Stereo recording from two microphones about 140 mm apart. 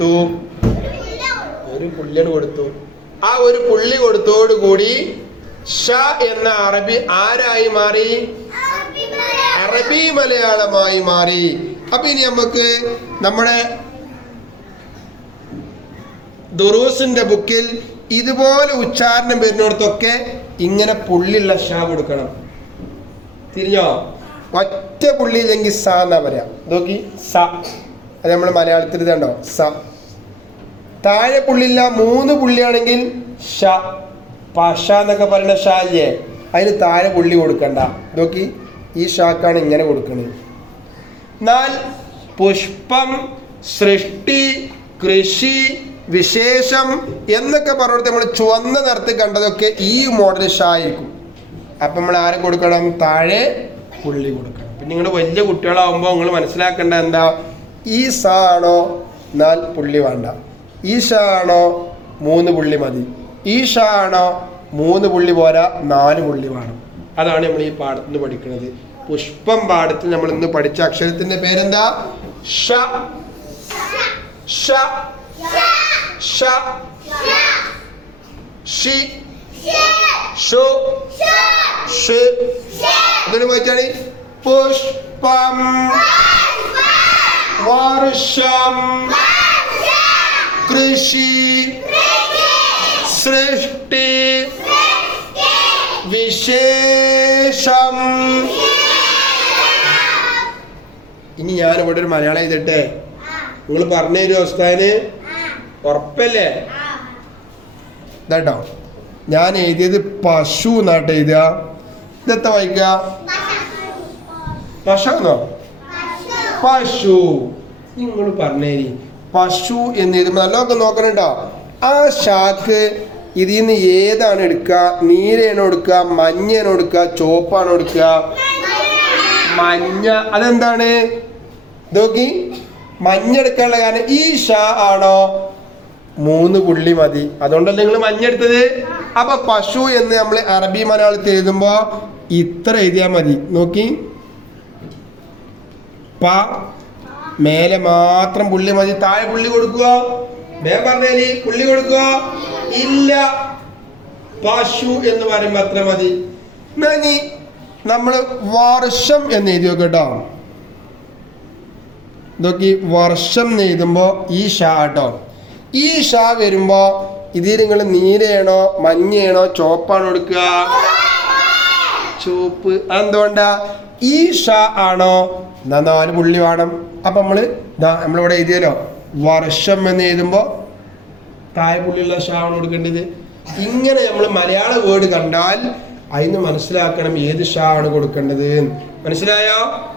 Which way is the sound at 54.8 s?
15° left (ahead or behind).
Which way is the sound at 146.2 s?
35° left (ahead or behind).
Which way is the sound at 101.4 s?
30° left (ahead or behind).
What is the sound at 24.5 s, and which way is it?
A man's voice, 20° left (ahead or behind).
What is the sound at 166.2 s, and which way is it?
A man's voice, 30° left (ahead or behind).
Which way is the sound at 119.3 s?
20° left (ahead or behind).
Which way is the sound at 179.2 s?
55° left (ahead or behind).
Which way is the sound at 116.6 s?
20° left (ahead or behind).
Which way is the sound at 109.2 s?
25° left (ahead or behind).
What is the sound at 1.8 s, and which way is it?
Speech, 35° left (ahead or behind).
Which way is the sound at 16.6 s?
25° left (ahead or behind).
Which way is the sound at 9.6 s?
30° left (ahead or behind).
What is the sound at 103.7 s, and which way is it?
A man's voice, 25° left (ahead or behind).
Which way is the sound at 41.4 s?
20° left (ahead or behind).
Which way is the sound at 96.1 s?
35° left (ahead or behind).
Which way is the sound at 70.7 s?
20° left (ahead or behind).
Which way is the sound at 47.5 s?
30° left (ahead or behind).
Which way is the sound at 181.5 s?
45° left (ahead or behind).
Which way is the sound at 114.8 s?
15° left (ahead or behind).